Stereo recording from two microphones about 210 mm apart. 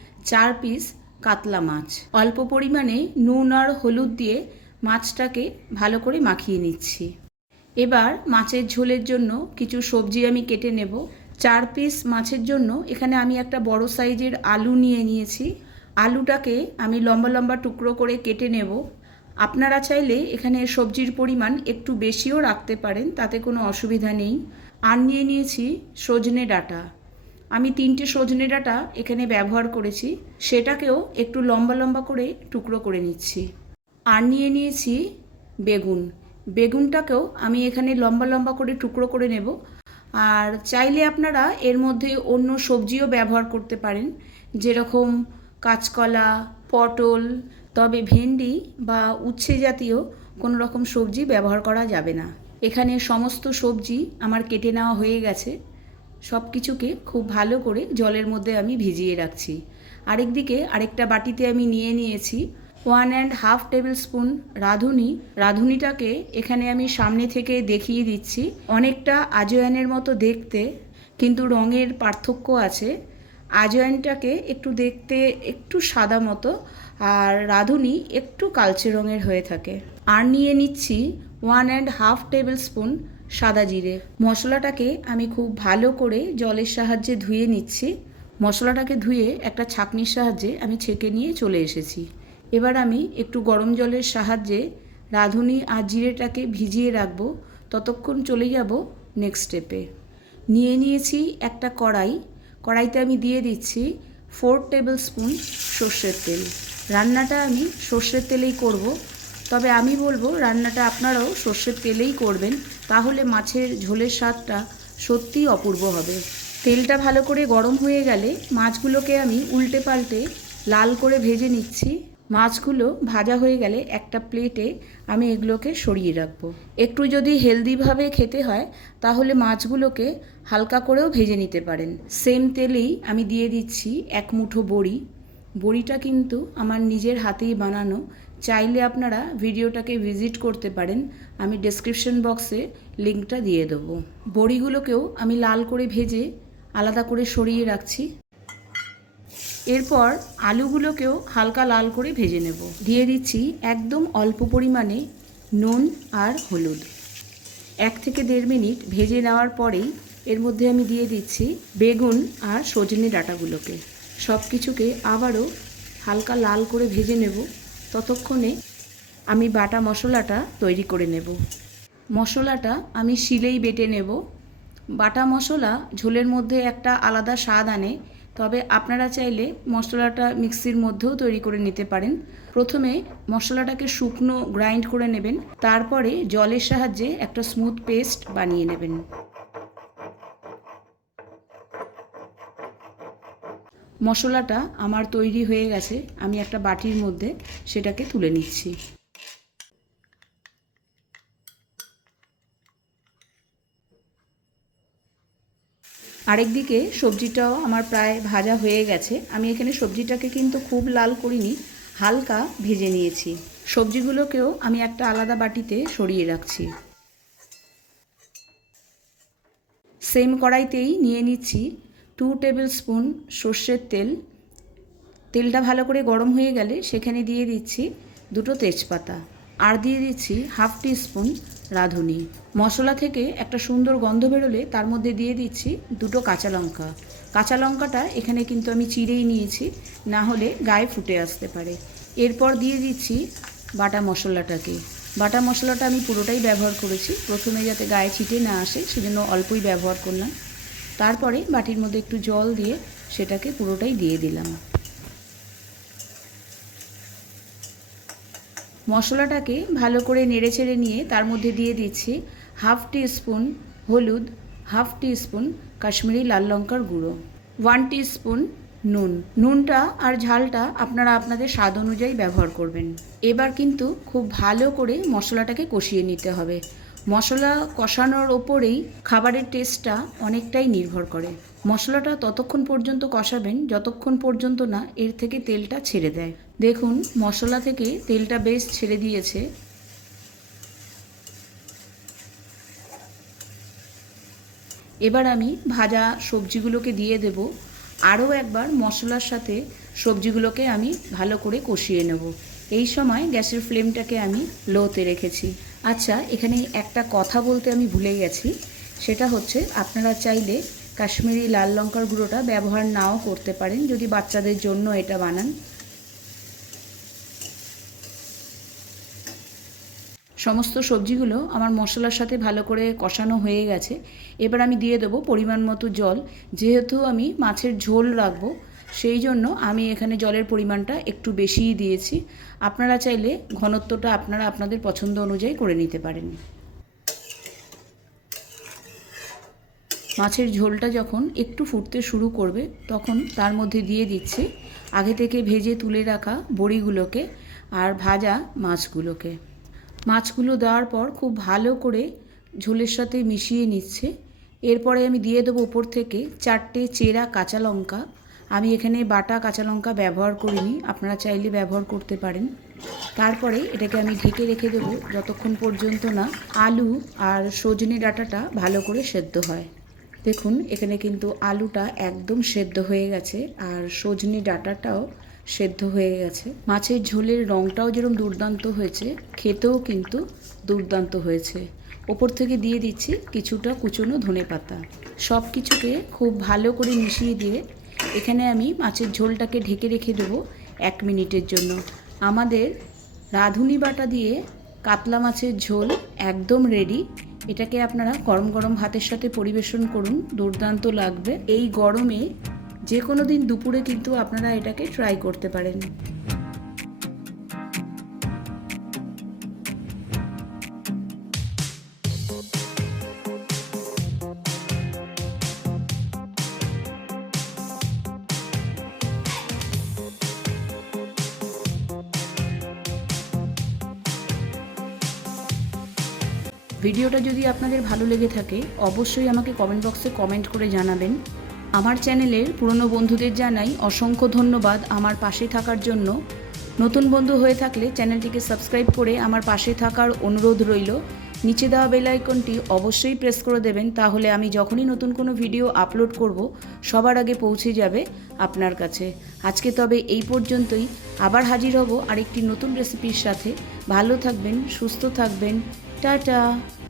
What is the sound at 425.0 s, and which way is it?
Music, centre (ahead or behind).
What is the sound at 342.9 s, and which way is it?
A woman's voice, 45° right (ahead or behind).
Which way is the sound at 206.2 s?
45° right (ahead or behind).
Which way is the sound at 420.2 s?
Centre (ahead or behind).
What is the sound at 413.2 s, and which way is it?
Music, centre (ahead or behind).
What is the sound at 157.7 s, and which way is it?
A woman's voice, 55° right (ahead or behind).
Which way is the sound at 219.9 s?
45° right (ahead or behind).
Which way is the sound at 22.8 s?
50° right (ahead or behind).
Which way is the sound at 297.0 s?
45° right (ahead or behind).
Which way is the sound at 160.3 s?
50° right (ahead or behind).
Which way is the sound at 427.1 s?
50° right (ahead or behind).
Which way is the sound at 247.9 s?
45° right (ahead or behind).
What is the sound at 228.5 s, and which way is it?
A woman's voice, 45° right (ahead or behind).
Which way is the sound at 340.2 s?
50° right (ahead or behind).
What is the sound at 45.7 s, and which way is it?
A woman's voice, 50° right (ahead or behind).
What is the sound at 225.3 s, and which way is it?
Speech, 45° right (ahead or behind).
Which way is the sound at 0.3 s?
45° right (ahead or behind).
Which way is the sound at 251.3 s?
45° right (ahead or behind).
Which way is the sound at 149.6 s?
50° right (ahead or behind).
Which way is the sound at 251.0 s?
45° right (ahead or behind).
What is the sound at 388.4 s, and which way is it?
Speech, 50° right (ahead or behind).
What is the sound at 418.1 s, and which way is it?
Music, centre (ahead or behind).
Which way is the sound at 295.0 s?
50° right (ahead or behind).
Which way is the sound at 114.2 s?
50° right (ahead or behind).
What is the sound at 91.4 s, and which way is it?
Frying, 50° right (ahead or behind).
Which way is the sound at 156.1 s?
50° right (ahead or behind).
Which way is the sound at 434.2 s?
45° right (ahead or behind).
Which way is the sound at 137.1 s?
45° right (ahead or behind).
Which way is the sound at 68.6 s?
50° right (ahead or behind).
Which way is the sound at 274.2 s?
45° right (ahead or behind).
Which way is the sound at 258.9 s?
45° right (ahead or behind).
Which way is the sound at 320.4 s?
45° right (ahead or behind).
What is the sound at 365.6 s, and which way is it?
Speech, 45° right (ahead or behind).